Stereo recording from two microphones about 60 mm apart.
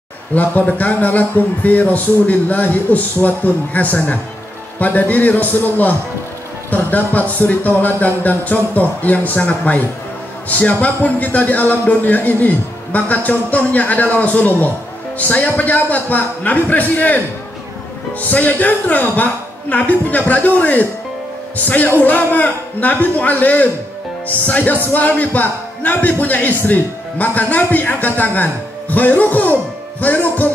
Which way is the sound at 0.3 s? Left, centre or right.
Left.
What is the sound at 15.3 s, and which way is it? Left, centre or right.
A man's voice, left.